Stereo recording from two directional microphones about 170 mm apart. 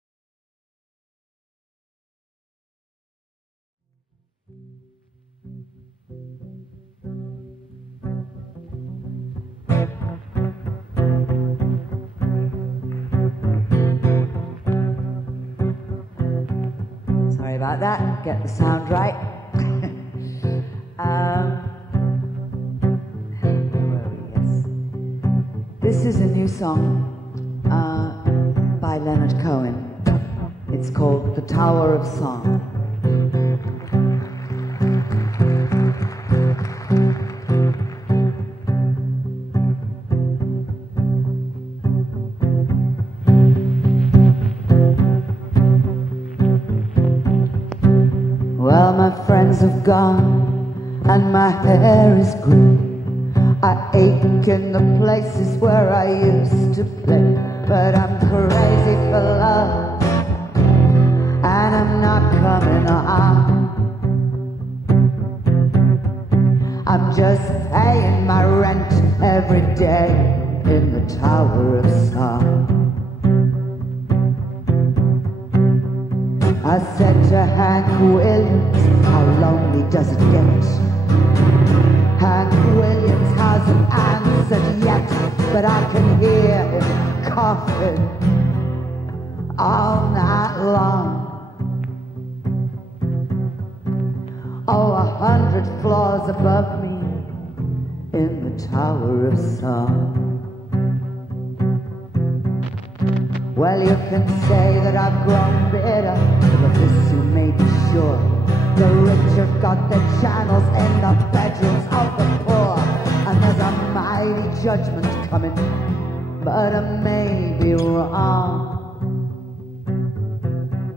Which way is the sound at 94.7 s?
20° left (ahead or behind).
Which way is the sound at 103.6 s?
20° left (ahead or behind).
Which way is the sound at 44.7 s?
20° left (ahead or behind).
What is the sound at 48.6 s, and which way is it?
Music, 20° left (ahead or behind).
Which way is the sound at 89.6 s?
20° left (ahead or behind).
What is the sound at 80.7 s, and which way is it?
Music, 20° left (ahead or behind).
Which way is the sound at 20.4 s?
20° left (ahead or behind).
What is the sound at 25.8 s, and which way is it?
Music, 15° left (ahead or behind).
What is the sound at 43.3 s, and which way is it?
Music, 20° left (ahead or behind).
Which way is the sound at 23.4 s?
20° left (ahead or behind).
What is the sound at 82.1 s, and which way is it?
Music, 20° left (ahead or behind).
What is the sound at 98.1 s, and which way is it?
Music, 20° left (ahead or behind).